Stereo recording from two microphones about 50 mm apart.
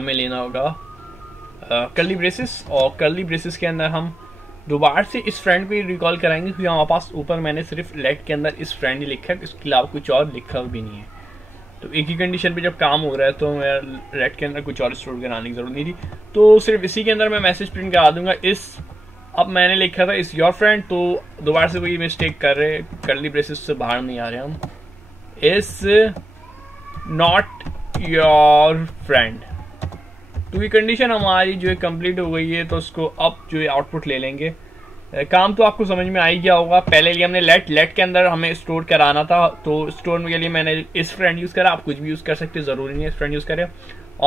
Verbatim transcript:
हमें लेना होगा कर्ली ब्रेसेस, और कर्ली ब्रेसेस के अंदर हम दोबारा से इस फ्रेंड को रिकॉल कराएंगे क्योंकि हमारे पास ऊपर मैंने सिर्फ लेट के अंदर इस फ्रेंड ही लिखा है, इसके अलावा कुछ और लिखा भी नहीं है। तो एक ही कंडीशन पे जब काम हो रहा है तो मैं लेट के अंदर कुछ और स्टोर कराने की जरूरत नहीं थी, तो सिर्फ इसी के अंदर मैं मैसेज प्रिंट करा दूंगा इस। अब मैंने लिखा था इस योर फ्रेंड, तो दोबारा से कोई मिस्टेक कर रहे, कर्ली ब्रेसेस से बाहर नहीं आ रहे हम, इस नॉट योर फ्रेंड। तो ये कंडीशन हमारी जो है कंप्लीट हो गई है, तो उसको अब जो है आउटपुट ले लेंगे। काम तो आपको समझ में आ ही गया होगा। पहले लिए हमने लेट लेट के अंदर हमें स्टोर कराना था, तो स्टोर के लिए मैंने इस फ्रेंड यूज़ करा। आप कुछ भी यूज़ कर सकते, ज़रूरी नहीं है इस फ्रेंड यूज़ करें।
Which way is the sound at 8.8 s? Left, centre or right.
Centre.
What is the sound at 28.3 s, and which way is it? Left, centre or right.
Speech, left.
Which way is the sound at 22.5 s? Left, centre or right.
Centre.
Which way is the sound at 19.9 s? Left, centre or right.
Left.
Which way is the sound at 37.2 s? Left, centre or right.
Left.